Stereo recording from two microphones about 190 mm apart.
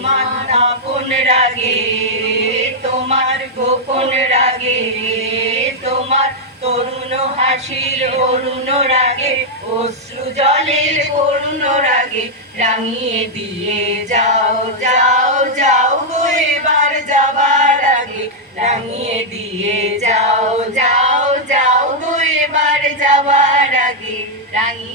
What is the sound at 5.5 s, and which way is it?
Music, 35° right (ahead or behind).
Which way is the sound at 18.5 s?
35° right (ahead or behind).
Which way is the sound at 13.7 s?
40° right (ahead or behind).